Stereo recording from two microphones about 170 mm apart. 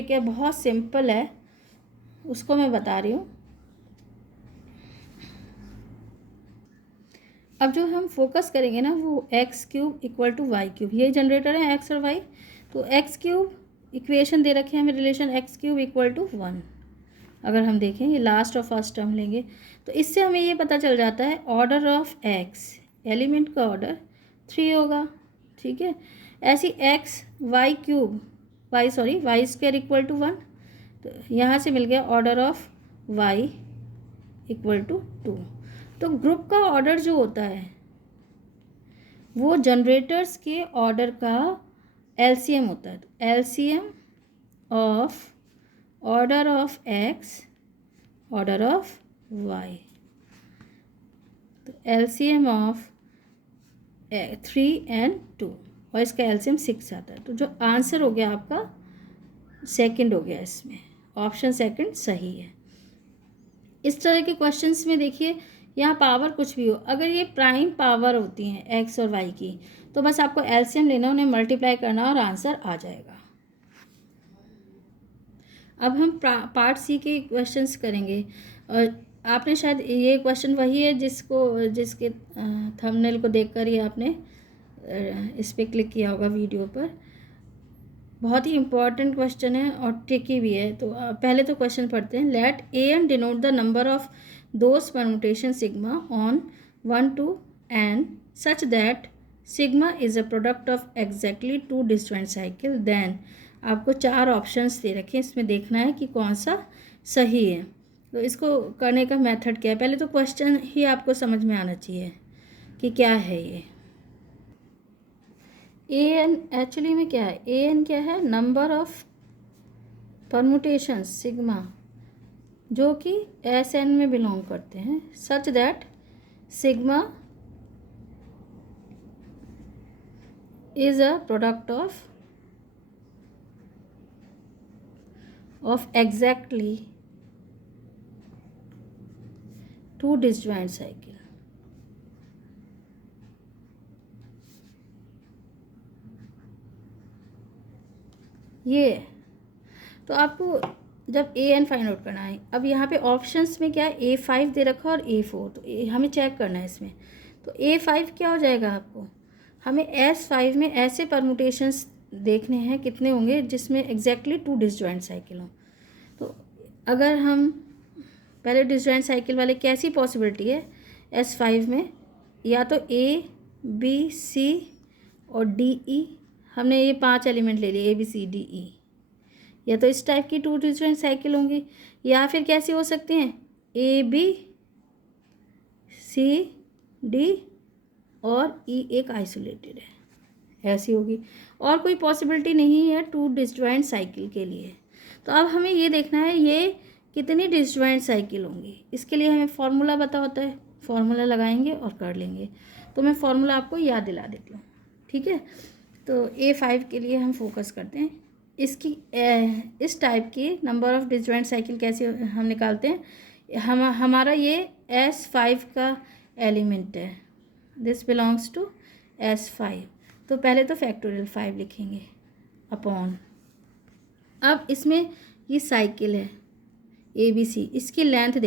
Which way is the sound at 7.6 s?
45° right (ahead or behind).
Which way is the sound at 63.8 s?
45° right (ahead or behind).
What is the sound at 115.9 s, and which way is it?
A woman's voice, 55° right (ahead or behind).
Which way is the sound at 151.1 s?
55° right (ahead or behind).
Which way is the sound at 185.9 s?
50° right (ahead or behind).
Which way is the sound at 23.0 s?
45° right (ahead or behind).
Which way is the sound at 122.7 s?
55° right (ahead or behind).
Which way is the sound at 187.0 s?
55° right (ahead or behind).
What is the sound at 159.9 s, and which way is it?
A woman's voice, 55° right (ahead or behind).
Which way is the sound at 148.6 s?
45° right (ahead or behind).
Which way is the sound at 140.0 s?
50° right (ahead or behind).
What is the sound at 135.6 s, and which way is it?
A woman's voice, 55° right (ahead or behind).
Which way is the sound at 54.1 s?
45° right (ahead or behind).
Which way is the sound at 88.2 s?
45° right (ahead or behind).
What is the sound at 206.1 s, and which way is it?
A woman's voice, 60° right (ahead or behind).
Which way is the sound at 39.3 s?
45° right (ahead or behind).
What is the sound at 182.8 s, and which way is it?
A woman's voice, 55° right (ahead or behind).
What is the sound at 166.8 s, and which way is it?
A woman's voice, 55° right (ahead or behind).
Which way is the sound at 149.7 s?
50° right (ahead or behind).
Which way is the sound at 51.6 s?
45° right (ahead or behind).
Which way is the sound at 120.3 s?
55° right (ahead or behind).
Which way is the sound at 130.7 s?
55° right (ahead or behind).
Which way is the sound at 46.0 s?
45° right (ahead or behind).